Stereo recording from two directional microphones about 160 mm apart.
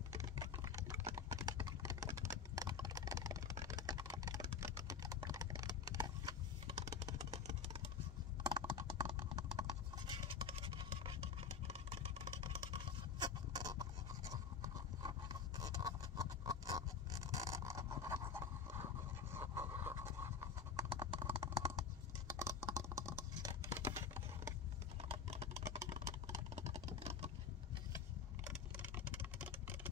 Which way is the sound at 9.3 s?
25° right (ahead or behind).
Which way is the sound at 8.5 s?
25° right (ahead or behind).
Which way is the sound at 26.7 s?
40° right (ahead or behind).